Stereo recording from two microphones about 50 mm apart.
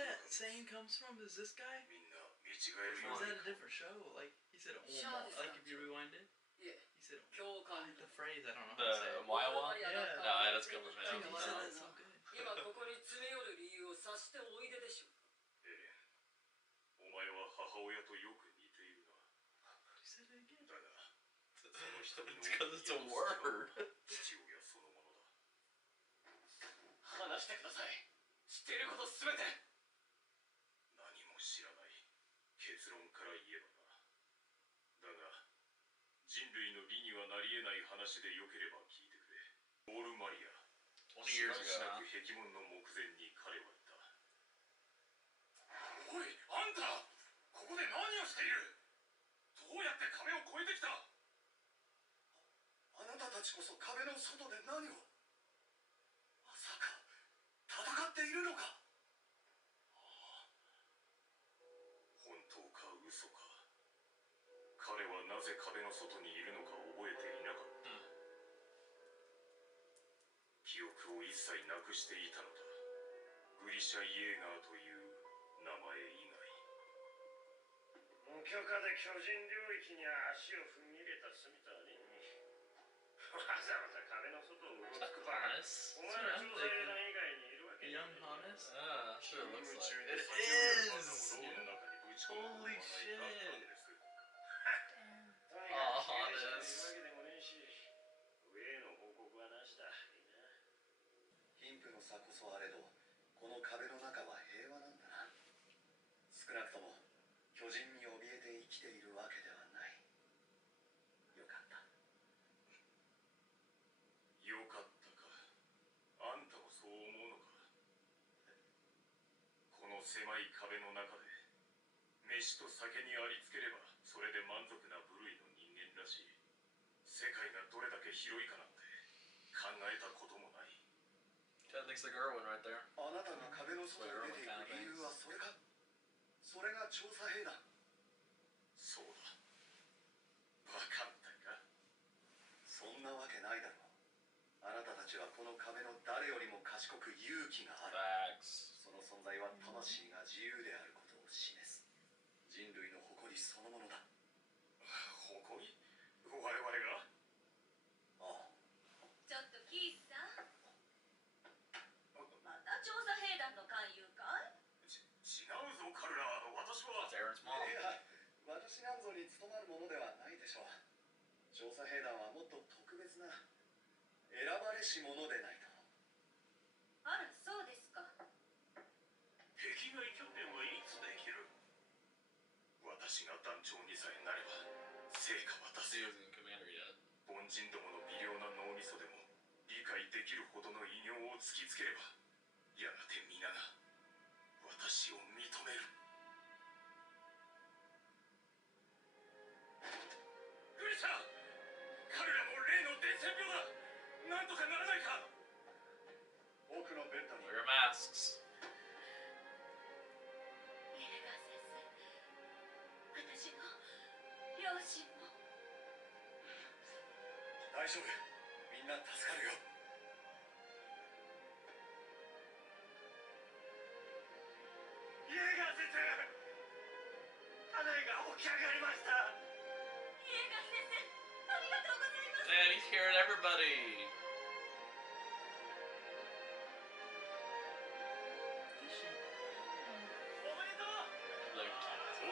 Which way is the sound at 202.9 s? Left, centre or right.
Centre.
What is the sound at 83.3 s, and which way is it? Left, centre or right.
A man's voice, centre.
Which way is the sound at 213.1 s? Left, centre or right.
Right.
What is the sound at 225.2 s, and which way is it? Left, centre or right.
Music, right.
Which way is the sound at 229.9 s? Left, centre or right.
Centre.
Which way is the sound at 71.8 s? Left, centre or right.
Right.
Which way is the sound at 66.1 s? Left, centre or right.
Centre.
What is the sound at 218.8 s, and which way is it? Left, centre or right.
Speech, centre.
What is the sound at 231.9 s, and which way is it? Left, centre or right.
Speech, centre.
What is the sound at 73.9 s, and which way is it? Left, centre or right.
Speech, centre.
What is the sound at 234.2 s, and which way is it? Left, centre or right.
Music, right.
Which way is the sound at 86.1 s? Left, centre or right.
Centre.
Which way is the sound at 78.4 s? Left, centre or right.
Centre.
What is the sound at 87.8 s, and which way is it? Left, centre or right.
Speech, centre.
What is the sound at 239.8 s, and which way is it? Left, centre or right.
Music, centre.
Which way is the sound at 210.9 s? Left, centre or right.
Right.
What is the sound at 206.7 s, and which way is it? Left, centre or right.
Music, centre.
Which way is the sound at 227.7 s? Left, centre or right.
Right.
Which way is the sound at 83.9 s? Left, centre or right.
Centre.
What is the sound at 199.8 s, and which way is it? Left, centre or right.
Music, right.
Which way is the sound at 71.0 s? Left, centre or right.
Centre.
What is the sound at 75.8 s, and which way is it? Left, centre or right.
Television, centre.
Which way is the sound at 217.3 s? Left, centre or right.
Right.